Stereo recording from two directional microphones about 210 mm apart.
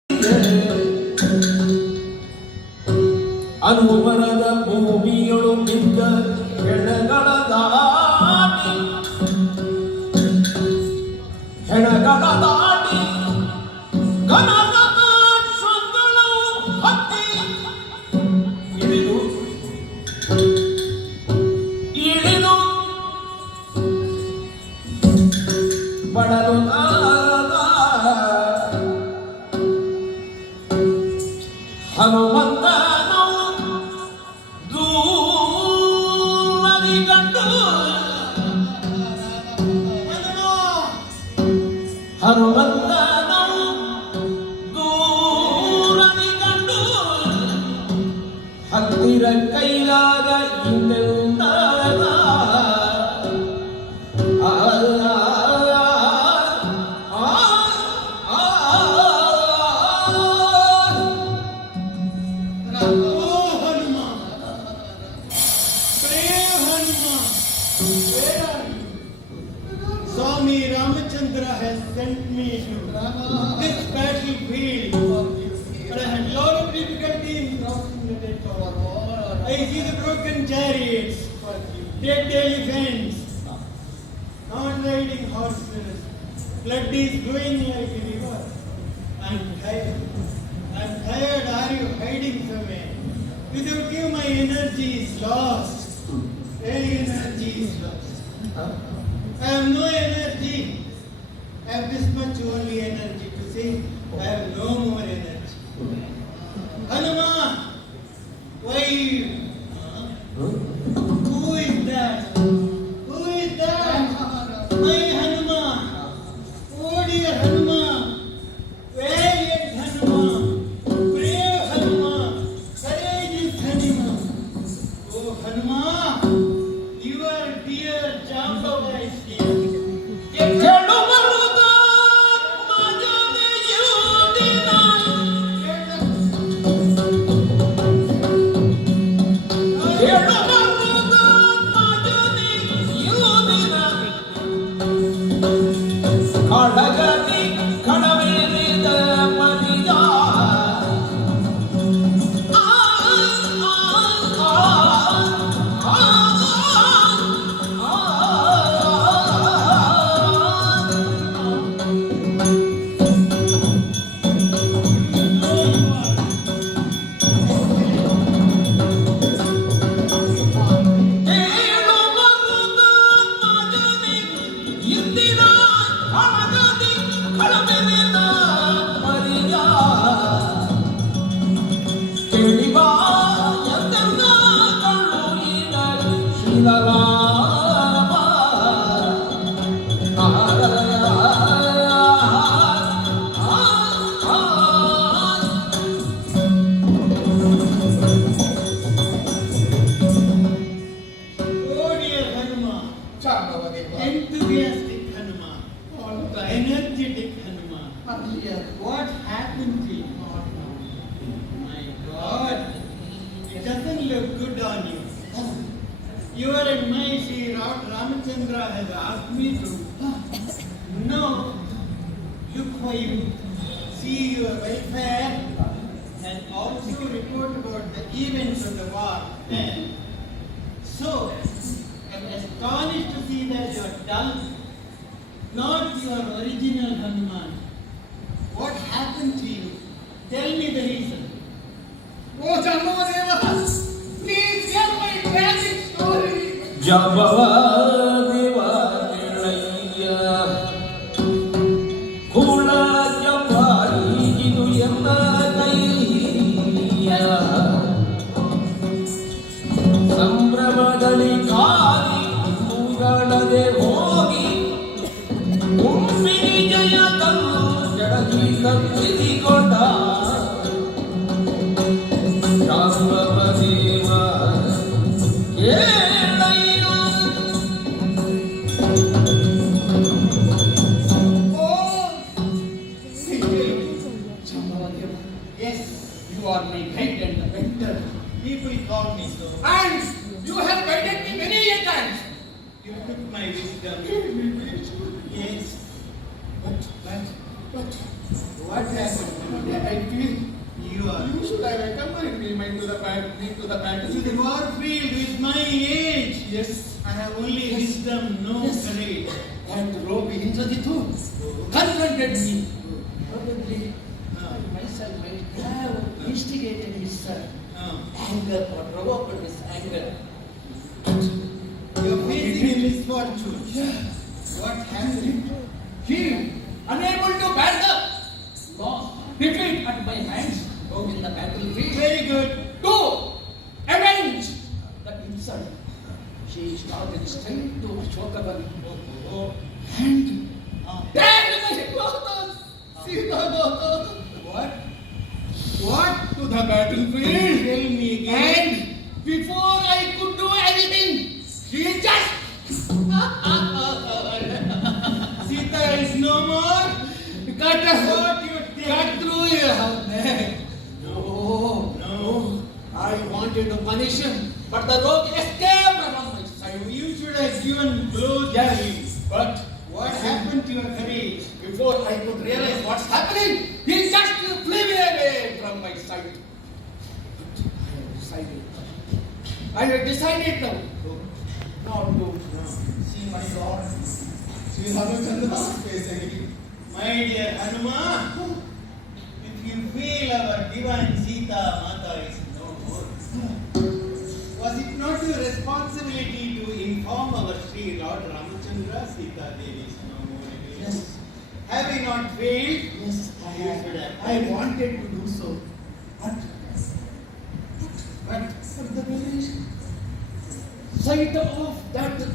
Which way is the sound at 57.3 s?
30° left (ahead or behind).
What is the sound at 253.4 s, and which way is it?
Music, 30° left (ahead or behind).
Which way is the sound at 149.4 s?
25° left (ahead or behind).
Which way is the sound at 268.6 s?
25° left (ahead or behind).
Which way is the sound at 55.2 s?
30° left (ahead or behind).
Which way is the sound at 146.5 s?
25° left (ahead or behind).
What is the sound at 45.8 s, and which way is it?
Music, 30° left (ahead or behind).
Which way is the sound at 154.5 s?
30° left (ahead or behind).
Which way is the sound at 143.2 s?
25° left (ahead or behind).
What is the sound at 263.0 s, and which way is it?
Music, 25° left (ahead or behind).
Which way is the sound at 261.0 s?
25° left (ahead or behind).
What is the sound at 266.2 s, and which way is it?
Music, 25° left (ahead or behind).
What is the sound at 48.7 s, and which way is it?
Music, 30° left (ahead or behind).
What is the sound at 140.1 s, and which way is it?
Music, 25° left (ahead or behind).